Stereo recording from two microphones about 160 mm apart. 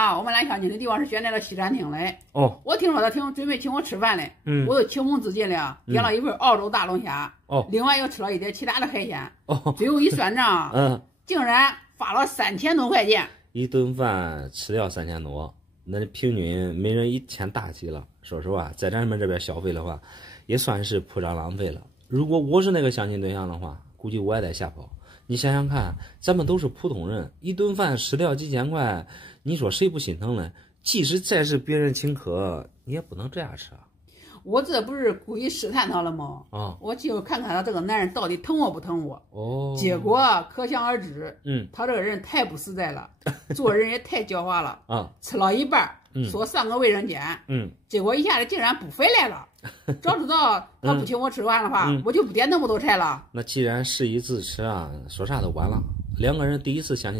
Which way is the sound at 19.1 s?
30° right (ahead or behind).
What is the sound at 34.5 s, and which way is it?
Speech, 20° left (ahead or behind).